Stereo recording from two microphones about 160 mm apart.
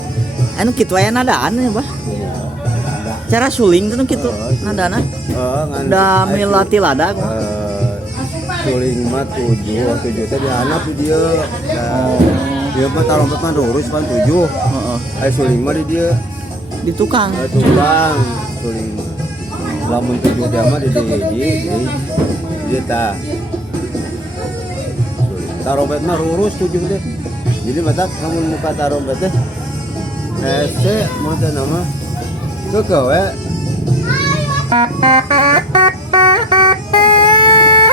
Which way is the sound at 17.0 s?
30° right (ahead or behind).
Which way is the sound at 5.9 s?
15° right (ahead or behind).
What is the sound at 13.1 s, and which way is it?
Speech, 20° left (ahead or behind).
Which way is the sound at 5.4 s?
10° left (ahead or behind).